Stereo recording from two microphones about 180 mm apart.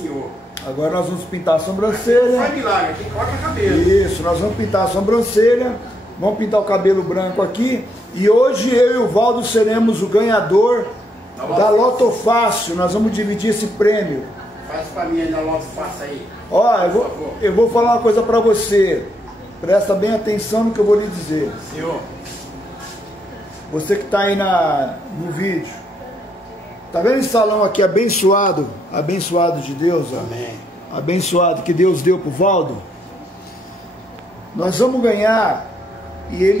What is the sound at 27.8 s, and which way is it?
A man's voice, 40° left (ahead or behind).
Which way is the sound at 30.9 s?
35° left (ahead or behind).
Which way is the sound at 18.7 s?
20° left (ahead or behind).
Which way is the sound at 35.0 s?
20° left (ahead or behind).